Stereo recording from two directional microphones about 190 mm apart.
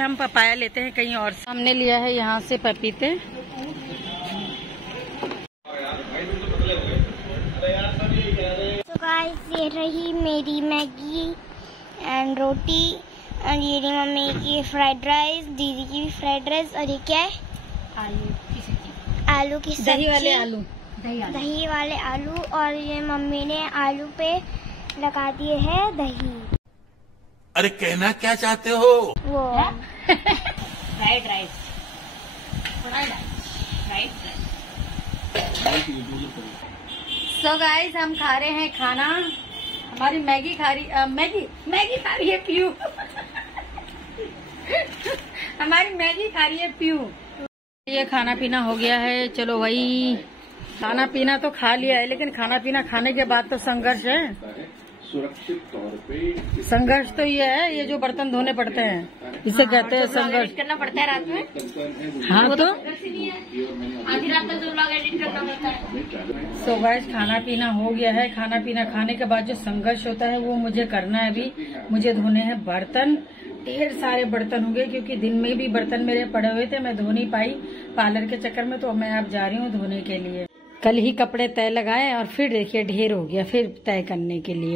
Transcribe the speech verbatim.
हम पपाया लेते हैं कहीं और से। हमने लिया है यहाँ से पपीते। तो गाइस ये रही मेरी मैगी एंड रोटी एंड ये रही मम्मी की फ्राइड राइस, दीदी की भी फ्राइड राइस। और ये क्या है? आलू की सब्जी, आलू की सब्जी, दही वाले आलू, दही, आलू। दही वाले आलू। और ये मम्मी ने आलू पे लगा दिए है दही। अरे कहना क्या चाहते हो? वो fried rice, fried rice, fried rice. So guys हम खा रहे हैं खाना। हमारी मैगी खा रही आ, मैगी मैगी खा रही है पीयू। हमारी मैगी खा रही है पीयू। ये खाना पीना हो गया है। चलो वही खाना पीना तो खा लिया है, लेकिन खाना पीना खाने के बाद तो संघर्ष है। सुरक्षित तौर पे संघर्ष तो ये है, ये जो बर्तन धोने पड़ते हैं इसे कहते हैं संघर्ष। करना पड़ता है रात में। हाँ तो आधी रात में तो व्लॉग एडिट करना पड़ता है। सो गाइस खाना पीना हो गया है। खाना पीना खाने के बाद जो संघर्ष होता है वो मुझे करना है। अभी मुझे धोने हैं बर्तन। ढेर सारे बर्तन हो गए क्योंकि दिन में भी बर्तन मेरे पड़े हुए थे, मैं धो नहीं पाई पार्लर के चक्कर में। तो मैं अब जा रही हूँ धोने के लिए। कल ही कपड़े तय लगाए और फिर देखिए ढेर हो गया फिर तय करने के लिए।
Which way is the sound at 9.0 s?
10° left (ahead or behind).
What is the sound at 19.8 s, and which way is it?
A woman's voice, 35° right (ahead or behind).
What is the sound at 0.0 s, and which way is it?
A woman's voice, 10° left (ahead or behind).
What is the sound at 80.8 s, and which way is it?
A woman's voice, 5° left (ahead or behind).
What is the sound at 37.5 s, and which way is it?
A woman's voice, 15° left (ahead or behind).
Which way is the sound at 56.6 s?
10° left (ahead or behind).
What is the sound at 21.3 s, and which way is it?
A woman's voice, 5° left (ahead or behind).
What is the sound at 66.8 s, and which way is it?
A woman's voice, 5° left (ahead or behind).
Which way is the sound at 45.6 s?
10° left (ahead or behind).